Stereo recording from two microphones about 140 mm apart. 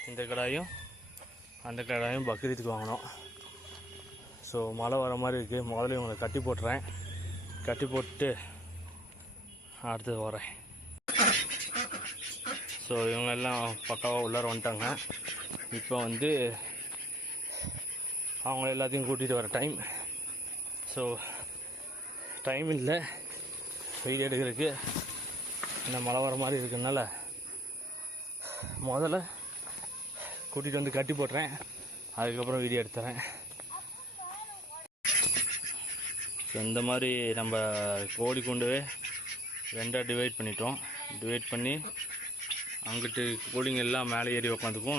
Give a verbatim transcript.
இந்த கடாயும் அந்த கடாயும் பக்ரீத்துக்கு வாங்கினோம். ஸோ மழை வர மாதிரி இருக்குது. முதல்ல இவங்களை கட்டி போட்டுறேன். கட்டி போட்டு அடுத்தது வரேன். ஸோ இவங்க எல்லாம் பக்காவாக உள்ளார வந்துட்டாங்க. இப்போ வந்து அவங்க எல்லாத்தையும் கூட்டிகிட்டு வர டைம். ஸோ டைம் இல்லை வீடியோ எடுக்கிறதுக்கு. இந்த மழை வர மாதிரி இருக்கிறதுனால முதல்ல கூட்டிகிட்டு வந்து கட்டி போட்டுறேன். அதுக்கப்புறம் வீடியோ எடுத்துறேன். ஸோ இந்த மாதிரி நம்ம கோழி கொண்டுவே ரெண்டாக டிவைட் பண்ணிட்டோம். டிவைட் பண்ணி அங்கிட்டு கோழிங்க எல்லாம் மேலே ஏறி உக்காந்துக்கும்.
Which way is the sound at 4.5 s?
20° left (ahead or behind).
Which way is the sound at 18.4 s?
20° right (ahead or behind).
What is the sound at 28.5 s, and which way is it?
Speech, 20° right (ahead or behind).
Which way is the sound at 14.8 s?
Centre (ahead or behind).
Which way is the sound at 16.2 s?
15° right (ahead or behind).